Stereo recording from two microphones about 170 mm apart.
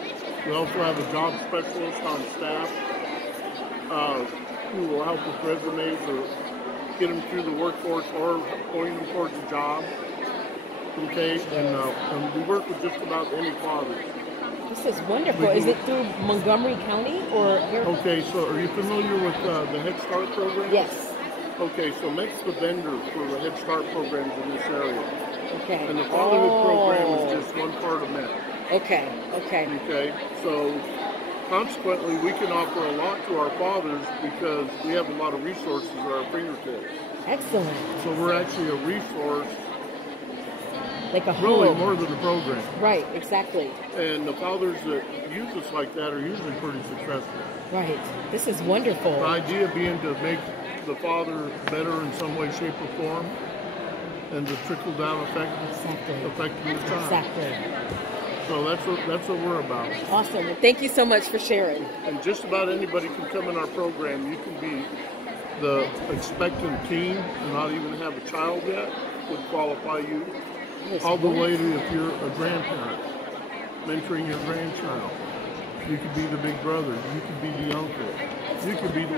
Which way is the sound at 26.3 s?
45° right (ahead or behind).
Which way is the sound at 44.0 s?
10° left (ahead or behind).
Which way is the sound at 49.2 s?
5° left (ahead or behind).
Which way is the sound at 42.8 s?
45° right (ahead or behind).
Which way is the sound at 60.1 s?
55° right (ahead or behind).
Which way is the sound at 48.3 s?
50° right (ahead or behind).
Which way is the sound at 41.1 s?
45° right (ahead or behind).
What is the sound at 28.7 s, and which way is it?
A woman's voice, 55° right (ahead or behind).